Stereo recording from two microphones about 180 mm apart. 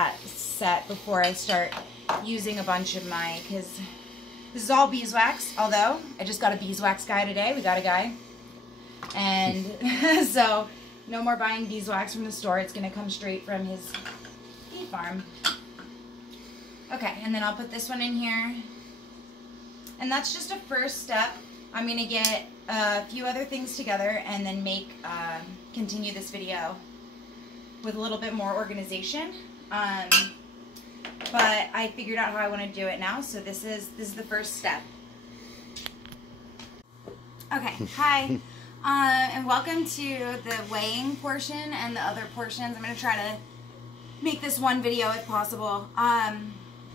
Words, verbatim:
set before I start using a bunch of my, because this is all beeswax, although I just got a beeswax guy today. We got a guy. And so no more buying beeswax from the store. It's going to come straight from his bee farm. Okay, and then I'll put this one in here. And that's just a first step. I'm going to get a few other things together and then make, uh, continue this video with a little bit more organization. Um, but I figured out how I want to do it now, so this is, this is the first step. Okay, hi. Uh, and welcome to the weighing portion and the other portions. I'm going to try to make this one video if possible. Um,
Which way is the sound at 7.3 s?
25° left (ahead or behind).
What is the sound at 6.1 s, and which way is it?
A woman's voice, 20° left (ahead or behind).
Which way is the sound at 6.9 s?
5° left (ahead or behind).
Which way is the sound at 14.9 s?
5° left (ahead or behind).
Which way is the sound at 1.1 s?
10° left (ahead or behind).